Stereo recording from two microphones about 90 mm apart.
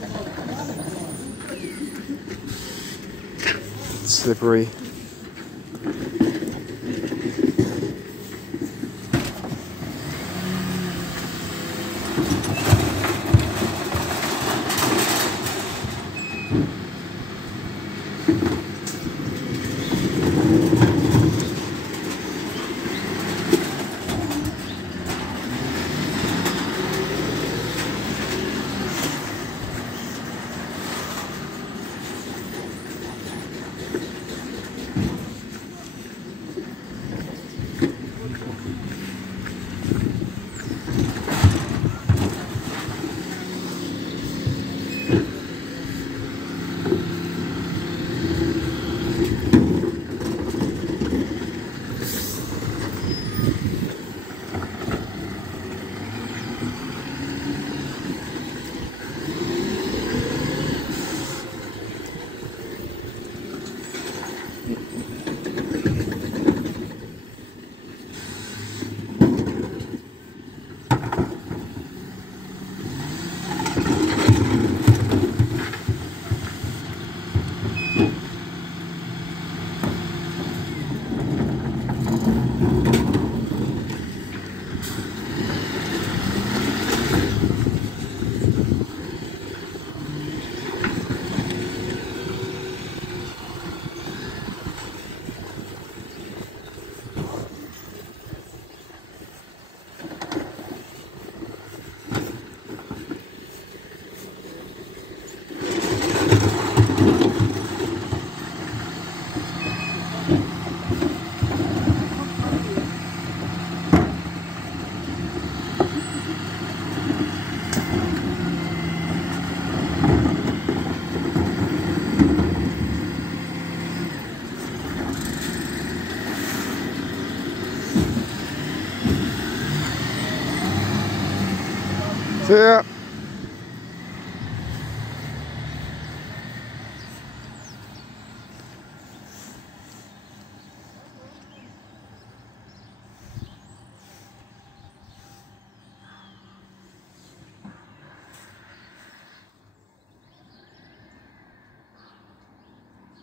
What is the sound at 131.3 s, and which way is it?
Vehicle, 35° right (ahead or behind).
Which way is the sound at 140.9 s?
55° right (ahead or behind).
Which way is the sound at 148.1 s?
35° right (ahead or behind).